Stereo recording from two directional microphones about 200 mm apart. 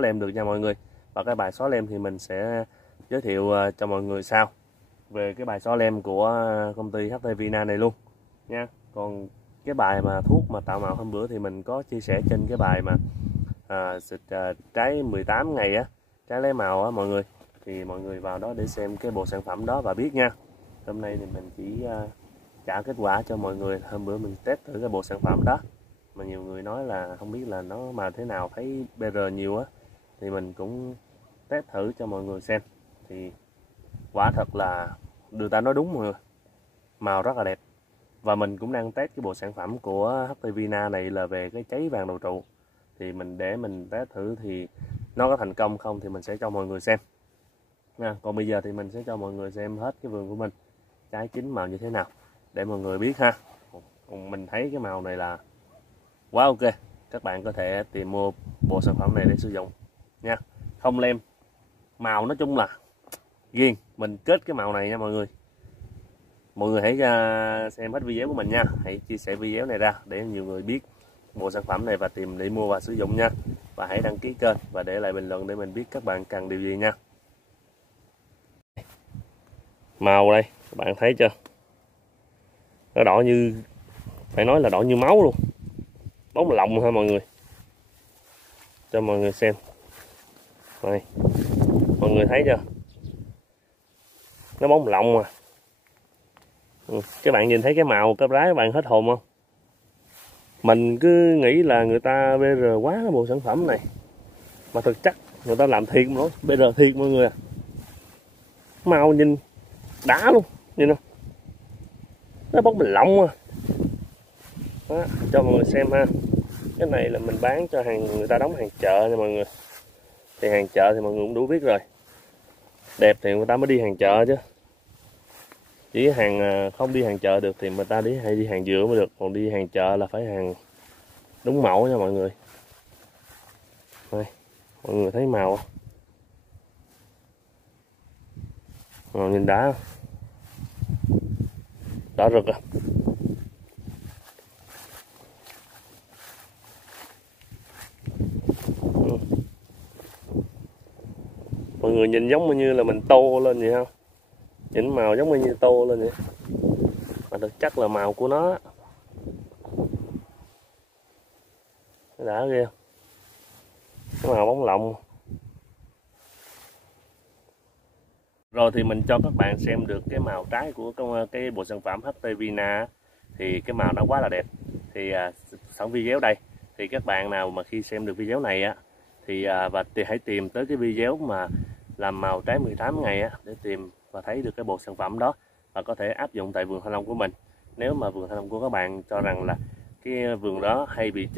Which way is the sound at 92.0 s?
Centre (ahead or behind).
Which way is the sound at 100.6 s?
10° right (ahead or behind).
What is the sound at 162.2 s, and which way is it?
Speech, 10° right (ahead or behind).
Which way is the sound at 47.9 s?
15° left (ahead or behind).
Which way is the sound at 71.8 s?
15° left (ahead or behind).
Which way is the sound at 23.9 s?
15° left (ahead or behind).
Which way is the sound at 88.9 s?
5° right (ahead or behind).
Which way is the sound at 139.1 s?
5° left (ahead or behind).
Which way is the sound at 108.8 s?
10° right (ahead or behind).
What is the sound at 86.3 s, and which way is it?
Speech, centre (ahead or behind).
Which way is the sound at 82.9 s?
5° right (ahead or behind).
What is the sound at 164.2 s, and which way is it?
Speech, 5° left (ahead or behind).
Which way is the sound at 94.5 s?
10° right (ahead or behind).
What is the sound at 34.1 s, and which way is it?
Speech, 15° left (ahead or behind).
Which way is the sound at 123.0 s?
5° right (ahead or behind).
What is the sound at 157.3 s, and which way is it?
Speech, 5° right (ahead or behind).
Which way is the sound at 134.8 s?
10° left (ahead or behind).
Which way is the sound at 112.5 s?
5° right (ahead or behind).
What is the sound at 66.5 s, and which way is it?
Speech, 15° left (ahead or behind).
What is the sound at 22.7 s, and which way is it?
Speech, 15° left (ahead or behind).